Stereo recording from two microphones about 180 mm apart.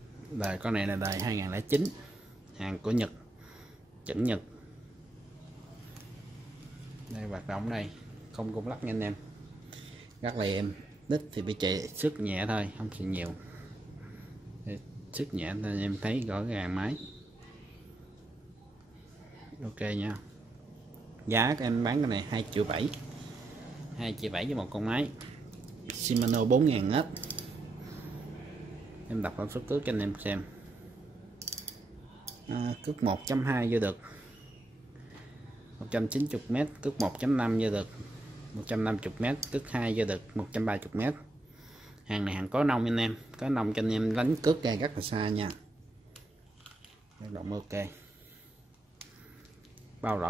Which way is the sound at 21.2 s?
15° right (ahead or behind).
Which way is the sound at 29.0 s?
10° right (ahead or behind).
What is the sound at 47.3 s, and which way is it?
Speech, 20° right (ahead or behind).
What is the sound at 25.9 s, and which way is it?
Speech, 45° right (ahead or behind).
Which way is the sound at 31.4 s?
15° right (ahead or behind).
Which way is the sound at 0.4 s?
5° right (ahead or behind).